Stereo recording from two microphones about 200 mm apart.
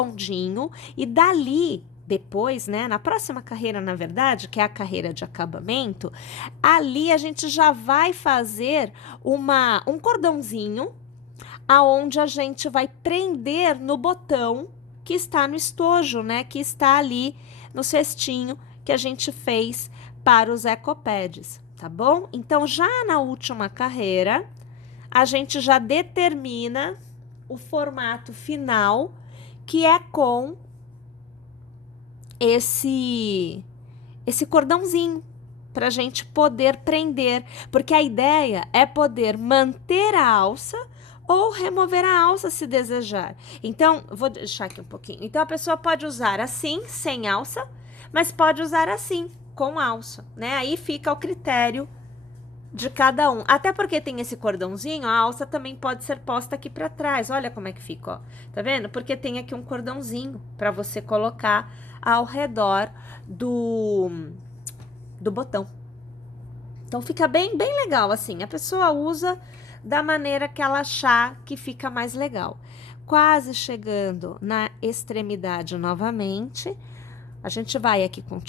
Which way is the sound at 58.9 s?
5° left (ahead or behind).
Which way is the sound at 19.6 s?
30° left (ahead or behind).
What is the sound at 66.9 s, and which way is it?
A woman's voice, 20° left (ahead or behind).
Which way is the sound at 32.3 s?
30° left (ahead or behind).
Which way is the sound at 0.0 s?
35° left (ahead or behind).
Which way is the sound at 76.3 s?
15° left (ahead or behind).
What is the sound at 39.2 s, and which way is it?
A woman's voice, 30° left (ahead or behind).